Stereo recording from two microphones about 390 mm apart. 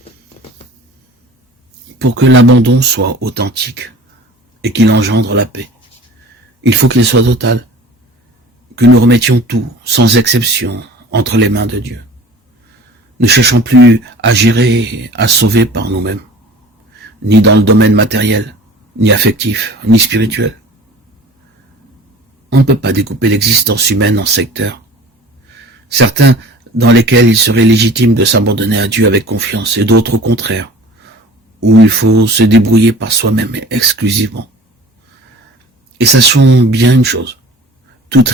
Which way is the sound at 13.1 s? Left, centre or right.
Right.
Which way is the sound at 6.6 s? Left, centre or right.
Right.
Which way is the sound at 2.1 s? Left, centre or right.
Right.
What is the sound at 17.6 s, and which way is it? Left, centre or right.
Speech, right.